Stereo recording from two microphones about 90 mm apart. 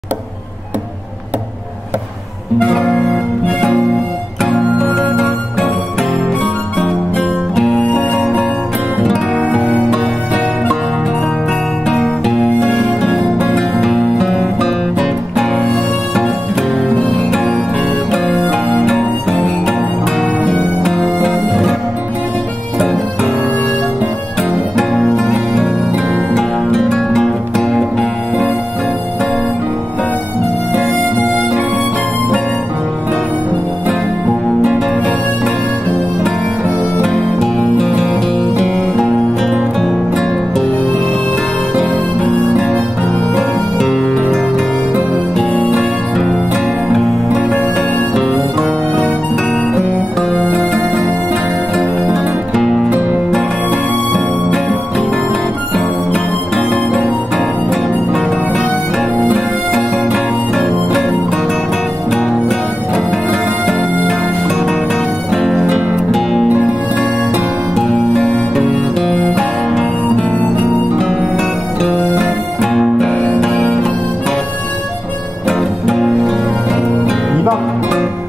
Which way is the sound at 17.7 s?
15° left (ahead or behind).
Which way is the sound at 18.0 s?
5° left (ahead or behind).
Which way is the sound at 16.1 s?
Centre (ahead or behind).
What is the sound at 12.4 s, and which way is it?
Music, 15° left (ahead or behind).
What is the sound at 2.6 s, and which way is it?
Music, 5° left (ahead or behind).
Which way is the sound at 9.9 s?
Centre (ahead or behind).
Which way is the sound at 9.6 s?
15° left (ahead or behind).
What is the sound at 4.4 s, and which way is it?
Music, 5° left (ahead or behind).